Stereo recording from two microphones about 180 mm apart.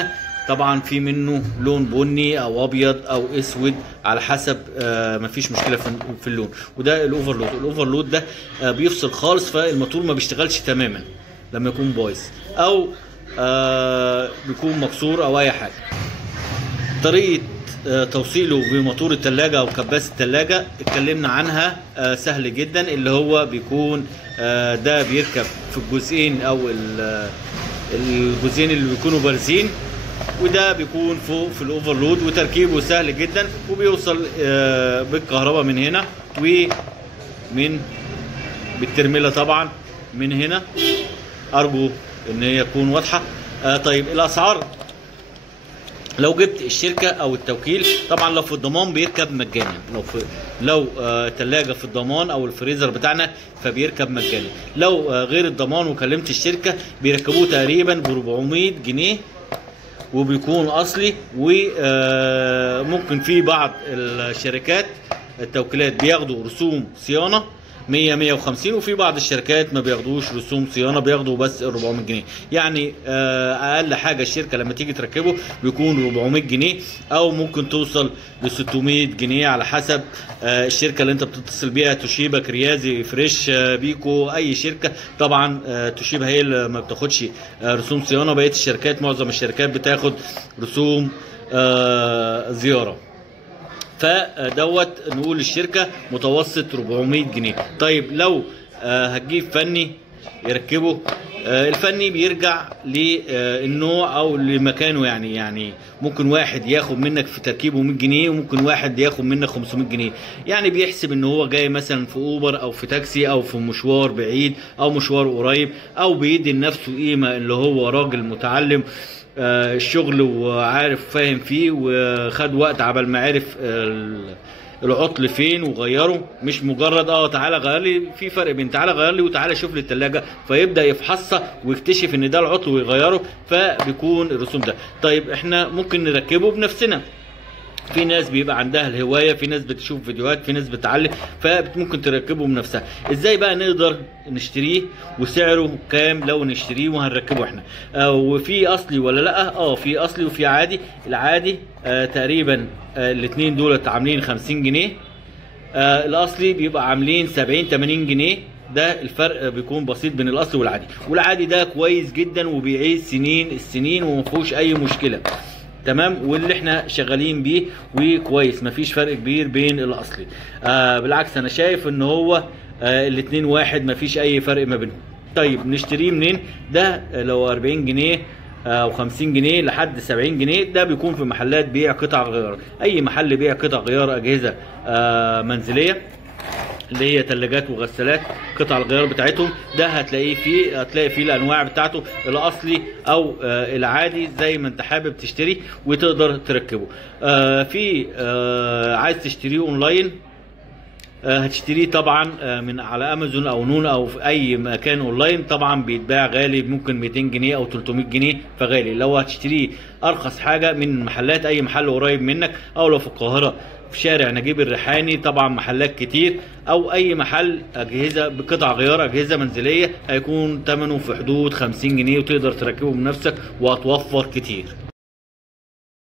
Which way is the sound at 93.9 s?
Centre (ahead or behind).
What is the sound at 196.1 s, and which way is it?
Mantra, 5° left (ahead or behind).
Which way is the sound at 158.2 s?
5° left (ahead or behind).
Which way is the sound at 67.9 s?
Centre (ahead or behind).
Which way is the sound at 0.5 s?
Centre (ahead or behind).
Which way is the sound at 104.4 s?
5° left (ahead or behind).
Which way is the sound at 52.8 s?
Centre (ahead or behind).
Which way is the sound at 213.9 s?
5° left (ahead or behind).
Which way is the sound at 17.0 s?
Centre (ahead or behind).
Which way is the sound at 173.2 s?
5° left (ahead or behind).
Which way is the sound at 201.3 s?
5° left (ahead or behind).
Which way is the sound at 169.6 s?
15° right (ahead or behind).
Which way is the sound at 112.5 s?
Centre (ahead or behind).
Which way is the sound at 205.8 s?
5° left (ahead or behind).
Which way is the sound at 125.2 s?
Centre (ahead or behind).